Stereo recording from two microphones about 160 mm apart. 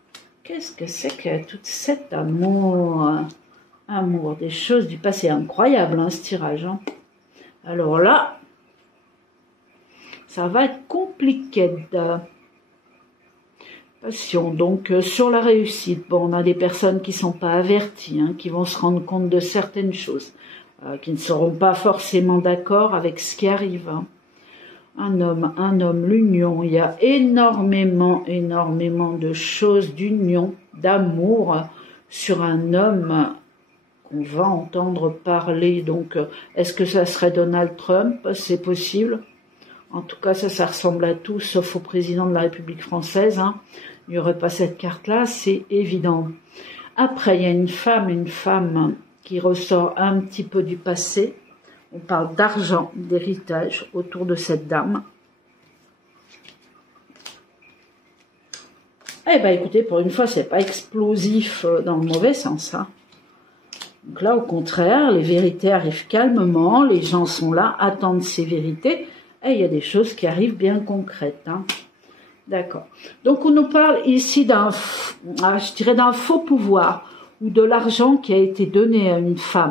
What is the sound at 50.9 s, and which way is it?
Speech, 15° left (ahead or behind).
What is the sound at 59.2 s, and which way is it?
A woman's voice, 40° left (ahead or behind).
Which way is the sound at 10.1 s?
40° left (ahead or behind).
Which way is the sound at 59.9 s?
35° left (ahead or behind).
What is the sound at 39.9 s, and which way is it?
Speech, 50° left (ahead or behind).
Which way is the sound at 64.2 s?
30° left (ahead or behind).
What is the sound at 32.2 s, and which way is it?
A man's voice, 50° left (ahead or behind).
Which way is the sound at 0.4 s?
50° left (ahead or behind).